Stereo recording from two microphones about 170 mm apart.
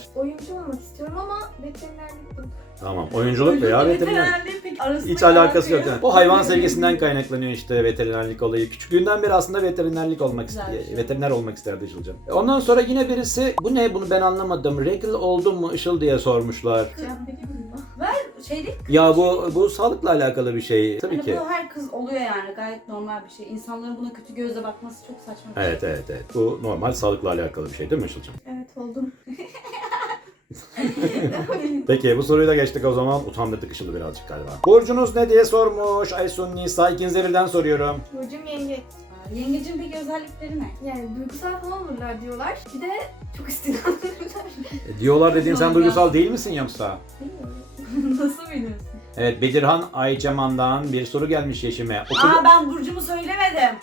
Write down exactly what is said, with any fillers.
oyuncu olmak istiyorum ama veterinerliktim. Tamam, oyunculuk veya veterinerlik. Hiç alakası yok yani. O hayvan sevgisinden kaynaklanıyor işte veterinerlik olayı. Küçüklüğünden beri aslında veterinerlik olmak istiyor. Veteriner olmak isterdi Işıl'cığım. Ondan sonra yine birisi bu ne bunu ben anlamadım. Regal oldun mu Işıl diye sormuşlar. Ver şeylik. Ya bu bu sağlıkla alakalı bir şey tabii yani ki. Bu her kız oluyor yani gayet normal bir şey. İnsanların buna kötü gözle bakması çok saçma bir evet, şey. Evet evet evet. Bu normal sağlıkla alakalı bir şey değil mi Işıl'cığım? Evet oldum. Peki bu soruyu da geçtik o zaman. Utandırdık Işıl'ı birazcık galiba. Burcunuz ne diye sormuş Aysun Nisa. İkinizden soruyorum. Burcum yengeç. Yengecin peki özellikleri ne? Yani duygusal falan olurlar diyorlar. Bir de çok istinadlılar. E, diyorlar dediğin sen duygusal değil misin yoksa? Bilmiyorum. Nasıl biliyorsun? Evet, Bedirhan Ayceman'dan bir soru gelmiş Yeşim'e. Okudu... Aa ben burcumu söylemedim.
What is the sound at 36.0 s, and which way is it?
Speech, 25° right (ahead or behind).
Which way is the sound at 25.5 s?
20° right (ahead or behind).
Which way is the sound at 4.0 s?
Centre (ahead or behind).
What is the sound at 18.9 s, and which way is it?
Speech, 20° right (ahead or behind).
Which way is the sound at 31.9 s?
20° right (ahead or behind).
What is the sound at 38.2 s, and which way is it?
A woman's voice, centre (ahead or behind).